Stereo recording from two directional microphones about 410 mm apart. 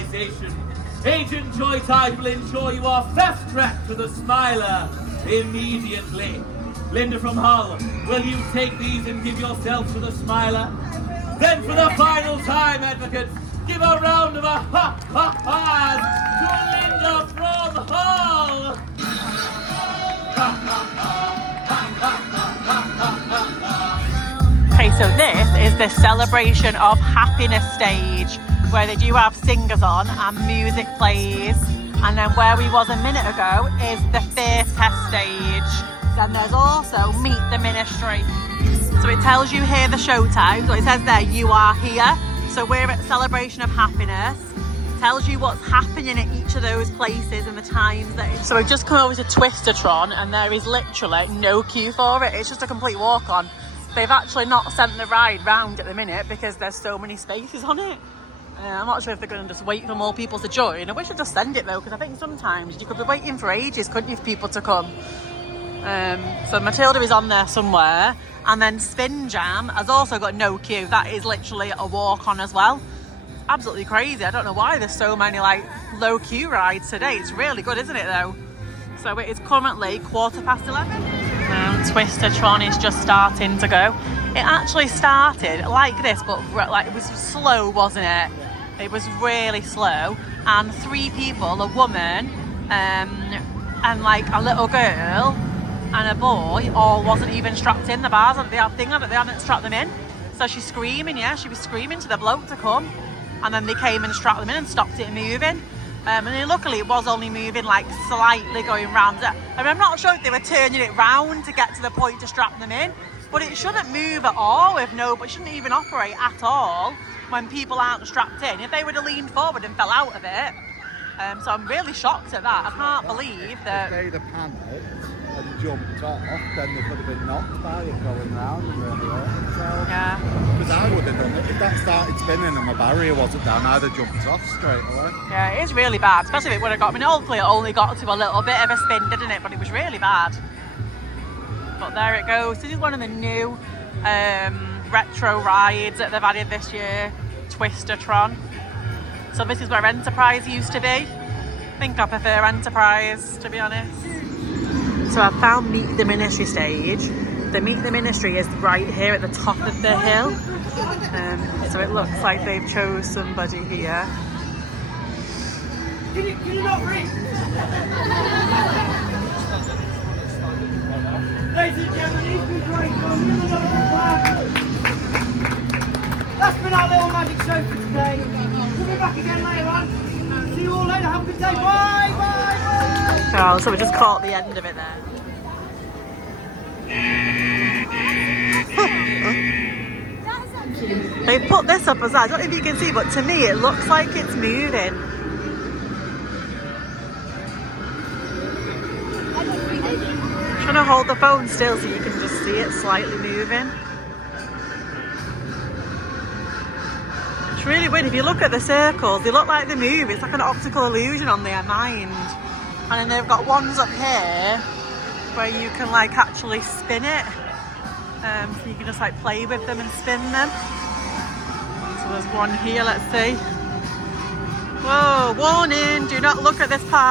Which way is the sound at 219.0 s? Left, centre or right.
Centre.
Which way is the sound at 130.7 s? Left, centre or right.
Right.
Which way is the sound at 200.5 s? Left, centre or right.
Centre.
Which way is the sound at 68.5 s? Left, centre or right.
Centre.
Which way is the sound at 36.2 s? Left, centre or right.
Centre.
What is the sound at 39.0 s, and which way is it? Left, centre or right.
Speech, centre.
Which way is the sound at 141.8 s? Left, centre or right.
Centre.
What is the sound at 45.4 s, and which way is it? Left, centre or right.
Speech, centre.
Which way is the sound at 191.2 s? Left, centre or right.
Centre.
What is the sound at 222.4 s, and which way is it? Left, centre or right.
Speech, centre.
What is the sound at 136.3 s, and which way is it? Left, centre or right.
Speech, centre.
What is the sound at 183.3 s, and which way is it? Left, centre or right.
Speech, centre.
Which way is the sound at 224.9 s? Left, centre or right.
Centre.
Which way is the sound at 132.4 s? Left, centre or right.
Right.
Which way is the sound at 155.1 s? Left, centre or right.
Centre.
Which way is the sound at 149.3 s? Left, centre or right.
Centre.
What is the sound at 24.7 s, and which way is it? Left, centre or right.
Speech, centre.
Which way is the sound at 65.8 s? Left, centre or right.
Centre.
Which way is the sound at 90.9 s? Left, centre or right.
Centre.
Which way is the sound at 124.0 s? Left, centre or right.
Right.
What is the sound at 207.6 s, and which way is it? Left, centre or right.
Speech, centre.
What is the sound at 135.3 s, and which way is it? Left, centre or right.
A man's voice, centre.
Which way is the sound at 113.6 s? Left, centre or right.
Centre.